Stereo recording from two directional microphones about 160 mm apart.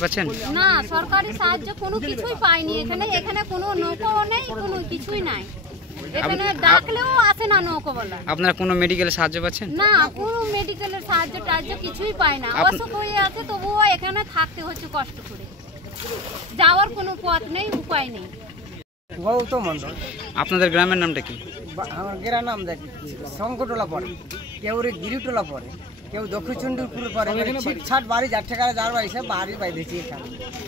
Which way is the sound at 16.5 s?
35° right (ahead or behind).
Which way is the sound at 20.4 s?
5° right (ahead or behind).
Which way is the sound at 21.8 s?
25° right (ahead or behind).